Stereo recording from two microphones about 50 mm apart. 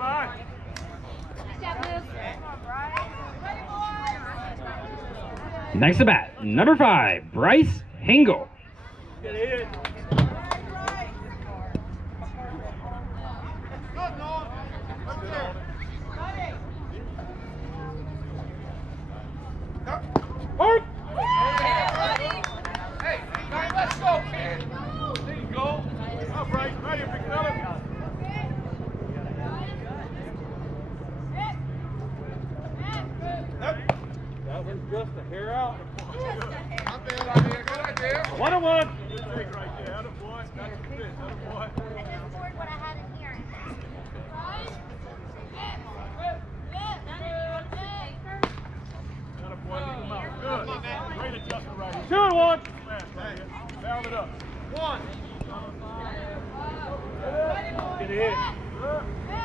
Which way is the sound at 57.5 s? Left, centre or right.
Centre.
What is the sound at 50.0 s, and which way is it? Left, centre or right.
Vehicle, left.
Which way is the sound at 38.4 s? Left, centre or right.
Left.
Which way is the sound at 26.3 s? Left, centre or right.
Left.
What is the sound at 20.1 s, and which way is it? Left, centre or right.
Basketball bounce, centre.